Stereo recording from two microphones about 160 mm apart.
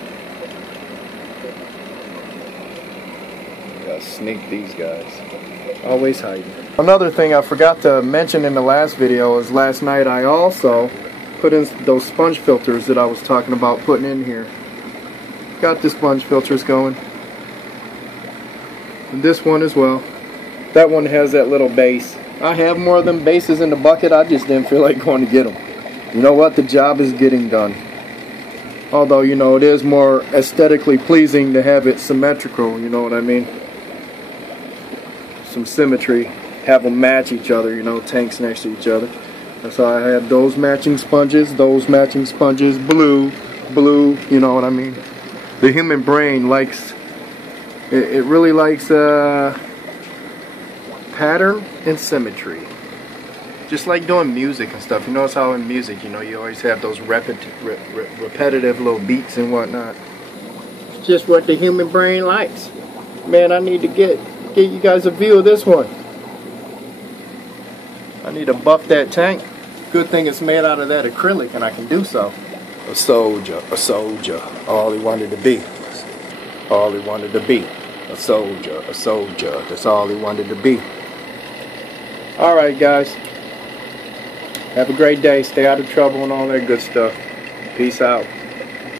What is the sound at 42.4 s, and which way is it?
Speech, 40° left (ahead or behind).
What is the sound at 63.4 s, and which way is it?
Speech, 35° left (ahead or behind).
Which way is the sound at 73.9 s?
10° left (ahead or behind).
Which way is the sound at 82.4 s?
15° left (ahead or behind).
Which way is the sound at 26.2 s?
20° left (ahead or behind).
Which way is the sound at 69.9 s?
30° right (ahead or behind).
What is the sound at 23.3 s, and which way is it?
Speech, centre (ahead or behind).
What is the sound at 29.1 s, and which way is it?
Speech, 15° left (ahead or behind).